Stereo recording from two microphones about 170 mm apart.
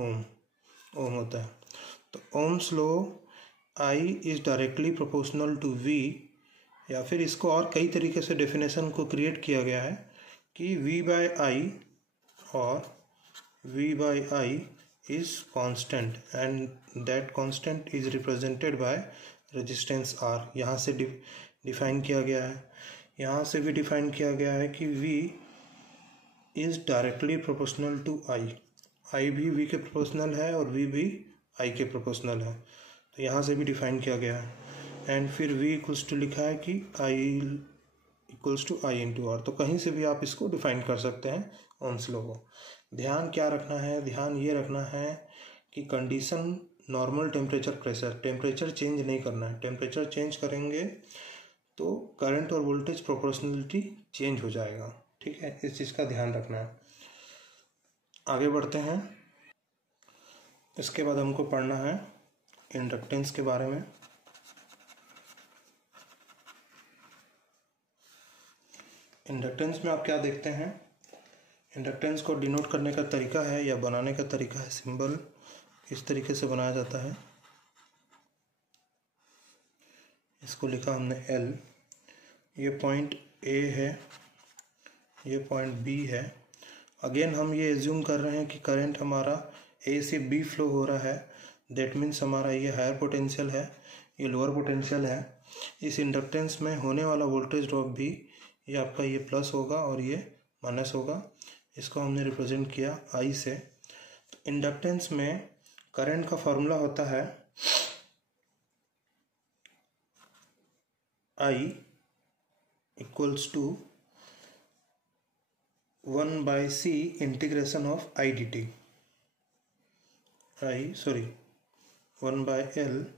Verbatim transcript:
ओम ओम होता है। तो Ohm's law I is directly proportional to we, या फिर इसको और कई तरीके से डेफिनेशन को क्रिएट किया गया है कि वी बाय आई और we bye I is constant and that constant is represented by resistance R. यहाँ से डिफाइन किया गया है, यहाँ से भी डिफाइन किया गया है कि we is directly proportional to आई, आई भी वी के प्रोपोर्शनल है और वी भी आई के प्रोपोर्शनल है, तो यहाँ से भी डिफाइन किया गया है। एंड फिर v इक्वल्स टू लिखा है कि i equals to I into are, तो कहीं से भी आप इसको डिफाइन कर सकते हैं ओम्स लॉ को। ध्यान क्या रखना है, ध्यान ये रखना है कि condition normal temperature pressure, temperature change नहीं करना है। टेम्परेचर चेंज करेंगे तो करंट और वोल्टेज प्रोपोर्शनलिटी चेंज हो जाएगा, ठीक है, इस चीज़ का ध्यान रखना है। आगे बढ़ते हैं, इसके बाद हमको पढ़ना है इंडक्टेंस के बारे में। इंडक्टेंस में आप क्या देखते हैं, इंडक्टेंस को डिनोट करने का तरीका है या बनाने का तरीका है, सिंबल इस तरीके से बनाया जाता है। इसको लिखा हमने L, ये पॉइंट A है, ये पॉइंट B है। अगेन हम ये एज्यूम कर रहे हैं कि करंट हमारा A से B फ्लो हो रहा है, दैट मीन्स हमारा ये हायर पोटेंशियल है, ये लोअर पोटेंशियल है। इस इंडक्टेंस में होने वाला वोल्टेज ड्रॉप भी ये आपका ये प्लस होगा और ये माइनस होगा। इसको हमने रिप्रेजेंट किया आई से। तो इंडक्टेंस में करंट का फॉर्मूला होता है I equals to one by C integration of I D T, I sorry one by L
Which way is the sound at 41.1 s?
30° right (ahead or behind).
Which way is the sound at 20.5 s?
40° right (ahead or behind).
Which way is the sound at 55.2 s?
45° right (ahead or behind).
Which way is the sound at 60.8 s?
45° right (ahead or behind).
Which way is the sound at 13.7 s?
50° right (ahead or behind).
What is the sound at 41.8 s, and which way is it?
Speech, 20° right (ahead or behind).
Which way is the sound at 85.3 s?
50° right (ahead or behind).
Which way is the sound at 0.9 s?
45° right (ahead or behind).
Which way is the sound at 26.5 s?
45° right (ahead or behind).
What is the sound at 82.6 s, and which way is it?
Speech, 50° right (ahead or behind).